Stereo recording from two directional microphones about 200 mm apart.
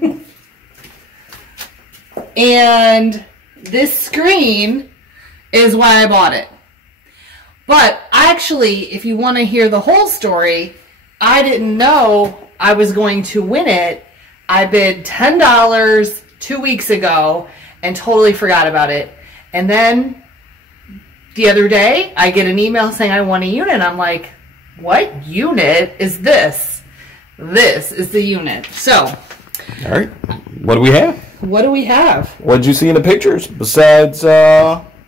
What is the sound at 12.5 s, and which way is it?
Speech, 5° right (ahead or behind).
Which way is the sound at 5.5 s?
55° right (ahead or behind).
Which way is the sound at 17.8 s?
10° right (ahead or behind).